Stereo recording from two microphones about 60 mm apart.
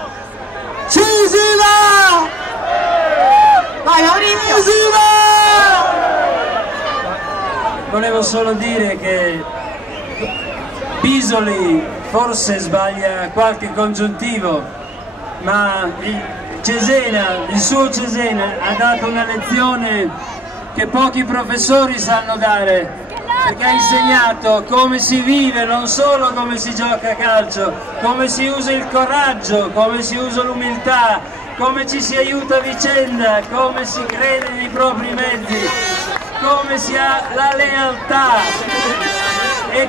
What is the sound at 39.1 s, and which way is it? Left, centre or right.
Run, centre.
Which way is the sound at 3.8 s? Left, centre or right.
Right.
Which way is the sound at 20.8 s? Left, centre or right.
Right.